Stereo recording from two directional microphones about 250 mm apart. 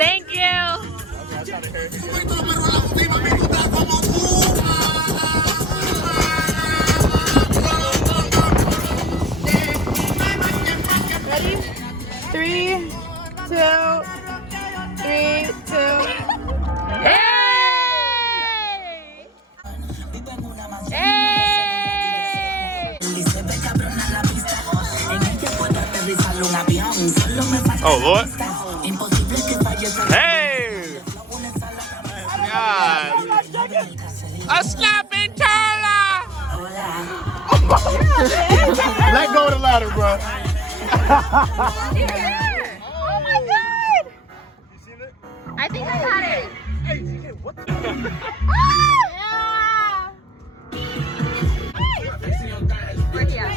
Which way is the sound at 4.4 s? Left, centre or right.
Centre.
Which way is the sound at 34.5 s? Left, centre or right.
Centre.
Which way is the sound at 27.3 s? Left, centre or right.
Centre.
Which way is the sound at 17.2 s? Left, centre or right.
Centre.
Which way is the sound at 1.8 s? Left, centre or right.
Centre.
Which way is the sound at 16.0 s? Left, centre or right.
Left.